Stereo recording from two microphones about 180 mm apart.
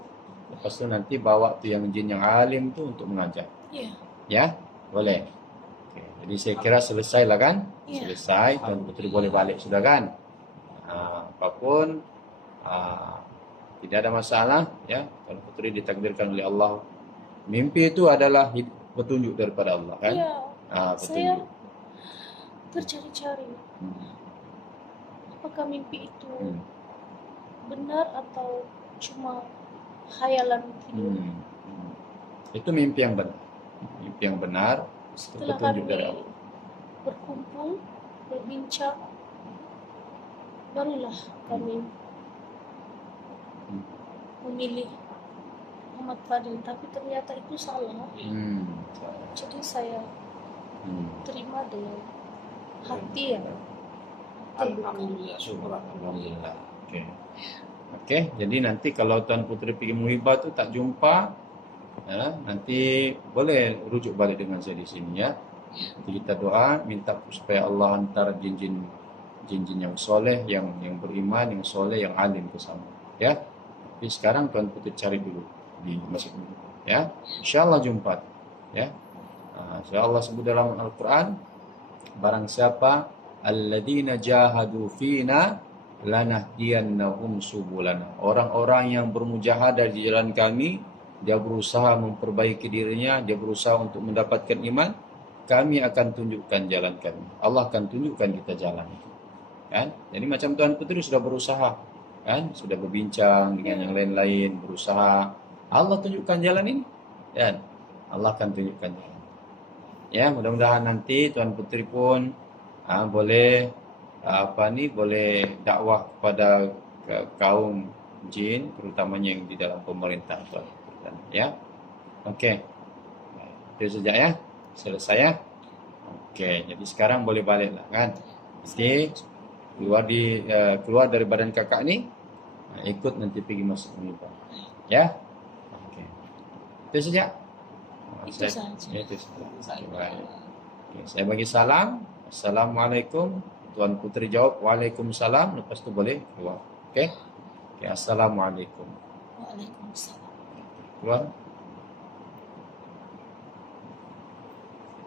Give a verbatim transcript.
Lepas tu nanti bawa tu yang jin yang alim tu untuk mengajar. Ya. Ya? Boleh? Okay. Jadi saya kira selesai lah kan? Ya. Selesai, Tuan Puteri boleh balik sudah kan? Ha, apapun, ha, tidak ada masalah. Ya, Tuan Puteri ditakdirkan oleh Allah. Mimpi itu adalah petunjuk daripada Allah kan? Ya. Ha, saya tercari-cari. Hmm. Apakah mimpi itu hmm. benar atau cuma khayalan tidur? Hmm. Hmm. Itu mimpi yang benar. Mimpi yang benar. Setelah petunjuk dari Allah. Berkumpul, berbincang, barulah kami hmm. memilih Muhammad Fadil. Tapi ternyata itu salah. Hmm. Jadi saya hmm. terima dengan hati yang alhamdulillah, syukur alhamdulillah. Okey. Okey, jadi nanti kalau Tuan Puteri pergi Muhibah tu tak jumpa, ya, nanti boleh rujuk balik dengan saya di sini ya. Jadi kita doa minta supaya Allah hantar jin-jin jin-jin yang soleh, yang yang beriman, yang soleh, yang alim ke sana, ya. Tapi sekarang Tuan Puteri cari dulu di masjid dulu, ya. Insyaallah jumpa, ya. Nah, insyaallah sebut dalam Al-Qur'an, barang siapa alladzina jahadu fina lanahdiyannahum subulana. Orang-orang yang bermujahadah di jalan kami, dia berusaha memperbaiki dirinya, dia berusaha untuk mendapatkan iman, kami akan tunjukkan jalan kami. Allah akan tunjukkan kita jalan itu. Kan? Jadi macam Tuan Puteri sudah berusaha, kan? Sudah berbincang dengan yang lain-lain, berusaha. Allah tunjukkan jalan ini. Kan? Allah akan tunjukkan jalan. Ya, mudah-mudahan nanti Tuan Puteri pun ha, boleh apa ni boleh dakwah kepada ke, kaum jin, terutamanya yang di dalam pemerintah Tuan. Ya. Okey. Itu saja ya. Selesai ya. Okey, jadi sekarang boleh baliklah kan. Jadi keluar di uh, keluar dari badan kakak ni, uh, ikut nanti pergi masuk Muhibah. Ya. Okey. Itu saja. Itu saya, saja. Itu saja. Okay, saya bagi salam. Assalamualaikum. Tuan Puteri jawab Waalaikumsalam. Lepas tu boleh keluar. Okey. Okay, Assalamualaikum. Waalaikumsalam. Keluar.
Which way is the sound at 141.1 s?
40° right (ahead or behind).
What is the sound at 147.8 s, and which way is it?
Speech, 40° right (ahead or behind).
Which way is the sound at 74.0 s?
40° right (ahead or behind).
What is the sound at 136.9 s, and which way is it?
Speech, 40° right (ahead or behind).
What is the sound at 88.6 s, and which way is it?
A man's voice, 40° right (ahead or behind).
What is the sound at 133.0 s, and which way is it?
Speech, 40° right (ahead or behind).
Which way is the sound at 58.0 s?
40° right (ahead or behind).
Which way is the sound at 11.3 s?
40° right (ahead or behind).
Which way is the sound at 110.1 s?
40° right (ahead or behind).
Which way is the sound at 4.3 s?
35° right (ahead or behind).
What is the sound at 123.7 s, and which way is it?
A man's voice, 40° right (ahead or behind).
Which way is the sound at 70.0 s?
35° right (ahead or behind).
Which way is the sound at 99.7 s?
35° right (ahead or behind).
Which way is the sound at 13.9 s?
40° right (ahead or behind).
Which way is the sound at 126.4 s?
40° right (ahead or behind).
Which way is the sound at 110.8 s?
40° right (ahead or behind).